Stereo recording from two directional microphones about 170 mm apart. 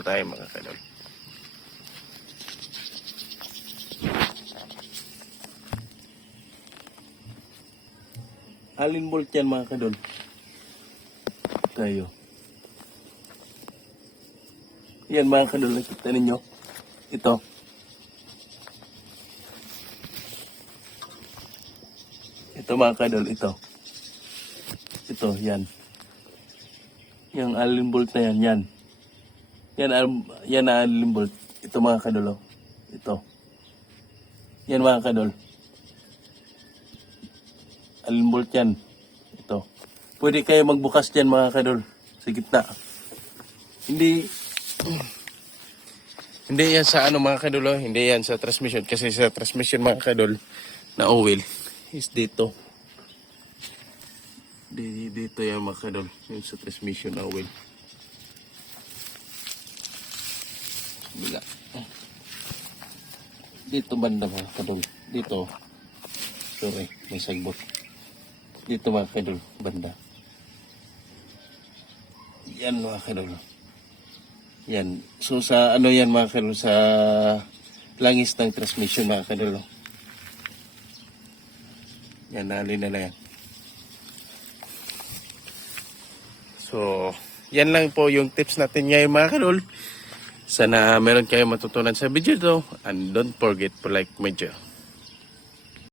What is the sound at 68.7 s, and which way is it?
Speech, 30° right (ahead or behind).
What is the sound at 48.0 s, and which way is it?
Speech, 5° right (ahead or behind).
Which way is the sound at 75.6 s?
20° right (ahead or behind).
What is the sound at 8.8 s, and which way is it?
Speech, 20° right (ahead or behind).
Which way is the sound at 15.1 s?
20° right (ahead or behind).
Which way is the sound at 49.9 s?
30° right (ahead or behind).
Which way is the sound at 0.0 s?
15° left (ahead or behind).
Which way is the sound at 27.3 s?
15° right (ahead or behind).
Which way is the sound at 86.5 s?
15° left (ahead or behind).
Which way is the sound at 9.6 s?
35° right (ahead or behind).